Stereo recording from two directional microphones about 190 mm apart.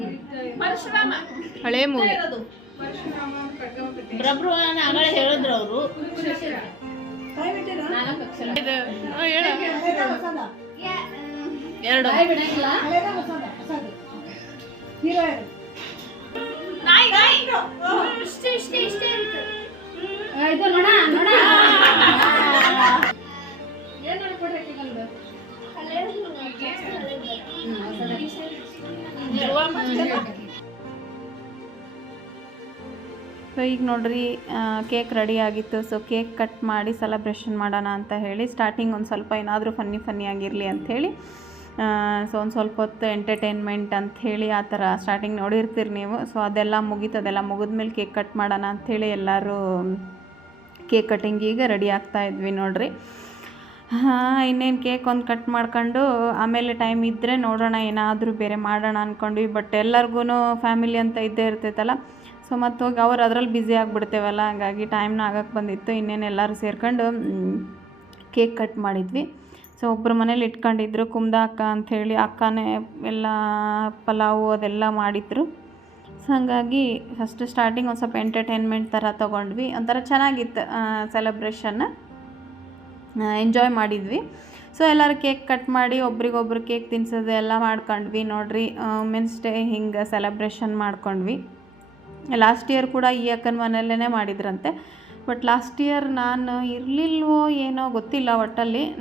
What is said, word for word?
ಹಳೆ ಮೂವಿ ಪ್ರಭುವನ ಆಗಲೇ ಹೇಳಿದ್ರು ಅವರು. ಎರಡು ಸೊ ಈಗ ನೋಡ್ರಿ ಕೇಕ್ ರೆಡಿ ಆಗಿತ್ತು. ಸೊ ಕೇಕ್ ಕಟ್ ಮಾಡಿ ಸೆಲೆಬ್ರೇಷನ್ ಮಾಡೋಣ ಅಂತ ಹೇಳಿ ಸ್ಟಾರ್ಟಿಂಗ್ ಒಂದು ಸ್ವಲ್ಪ ಏನಾದರೂ ಫನ್ನಿ ಫನ್ನಿ ಆಗಿರಲಿ ಅಂಥೇಳಿ ಸೊ ಒಂದು ಸ್ವಲ್ಪ ಹೊತ್ತು ಎಂಟರ್ಟೈನ್ಮೆಂಟ್ ಅಂಥೇಳಿ ಆ ಥರ ಸ್ಟಾರ್ಟಿಂಗ್ ನೋಡಿರ್ತೀರಿ ನೀವು. ಸೊ ಅದೆಲ್ಲ ಮುಗೀತು. ಅದೆಲ್ಲ ಮುಗಿದ್ಮೇಲೆ ಕೇಕ್ ಕಟ್ ಮಾಡೋಣ ಅಂಥೇಳಿ ಎಲ್ಲರೂ ಕೇಕ್ ಕಟ್ಟಿಂಗಿಗೆ ರೆಡಿ ಆಗ್ತಾ ಇದ್ವಿ ನೋಡ್ರಿ. ಹಾಂ ಇನ್ನೇನು ಕೇಕ್ ಒಂದು ಕಟ್ ಮಾಡ್ಕೊಂಡು ಆಮೇಲೆ ಟೈಮ್ ಇದ್ದರೆ ನೋಡೋಣ ಏನಾದರೂ ಬೇರೆ ಮಾಡೋಣ ಅಂದ್ಕೊಂಡ್ವಿ. ಬಟ್ ಎಲ್ಲರಿಗೂ ಫ್ಯಾಮಿಲಿ ಅಂತ ಇದ್ದೇ ಇರ್ತೈತಲ್ಲ. ಸೊ ಮತ್ತು ಹೋಗಿ ಅವ್ರು ಅದ್ರಲ್ಲಿ ಬ್ಯುಸಿ ಆಗಿಬಿಡ್ತೇವಲ್ಲ, ಹಾಗಾಗಿ ಟೈಮ್ನ ಆಗಕ್ಕೆ ಬಂದಿತ್ತು. ಇನ್ನೇನು ಎಲ್ಲರೂ ಸೇರ್ಕೊಂಡು ಕೇಕ್ ಕಟ್ ಮಾಡಿದ್ವಿ. ಸೊ ಒಬ್ಬರು ಮನೇಲಿ ಇಟ್ಕೊಂಡಿದ್ರು ಕುಮ್ದ ಅಕ್ಕ ಅಂಥೇಳಿ, ಅಕ್ಕನೇ ಎಲ್ಲ ಪಲಾವು ಅದೆಲ್ಲ ಮಾಡಿದ್ರು. ಸೊ ಹಾಗಾಗಿ ಫಸ್ಟ್ ಸ್ಟಾರ್ಟಿಂಗ್ ಒಂದು ಸ್ವಲ್ಪ ಎಂಟರ್ಟೈನ್ಮೆಂಟ್ ಥರ ತೊಗೊಂಡ್ವಿ. ಒಂಥರ ಚೆನ್ನಾಗಿತ್ತು ಸೆಲೆಬ್ರೇಷನ್ನ, ಎಂಜಾಯ್ ಮಾಡಿದ್ವಿ. ಸೊ ಎಲ್ಲರೂ ಕೇಕ್ ಕಟ್ ಮಾಡಿ ಒಬ್ರಿಗೊಬ್ರು ಕೇಕ್ ತಿನ್ಸೋದು ಎಲ್ಲ ಮಾಡ್ಕೊಂಡ್ವಿ ನೋಡ್ರಿ. ವುಮೆನ್ಸ್ ಡೇ ಹಿಂಗೆ ಸೆಲೆಬ್ರೇಷನ್ ಮಾಡ್ಕೊಂಡ್ವಿ. ಲಾಸ್ಟ್ ಇಯರ್ ಕೂಡ ಈ ಅಕ್ಕನ ಮನೆಯಲ್ಲೇ ಮಾಡಿದ್ರಂತೆ. ಬಟ್ ಲಾಸ್ಟ್ ಇಯರ್ ನಾನು ಇರಲಿಲ್ವೋ ಏನೋ ಗೊತ್ತಿಲ್ಲ ಒಟ್ಟಲ್ಲಿ.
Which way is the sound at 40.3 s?
10° left (ahead or behind).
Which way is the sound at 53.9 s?
Centre (ahead or behind).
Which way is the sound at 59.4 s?
5° left (ahead or behind).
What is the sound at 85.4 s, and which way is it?
A woman's voice, 5° left (ahead or behind).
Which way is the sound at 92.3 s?
10° left (ahead or behind).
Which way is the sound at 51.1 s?
30° right (ahead or behind).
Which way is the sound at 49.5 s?
5° right (ahead or behind).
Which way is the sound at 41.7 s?
5° left (ahead or behind).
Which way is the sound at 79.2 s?
10° left (ahead or behind).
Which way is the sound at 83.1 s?
15° left (ahead or behind).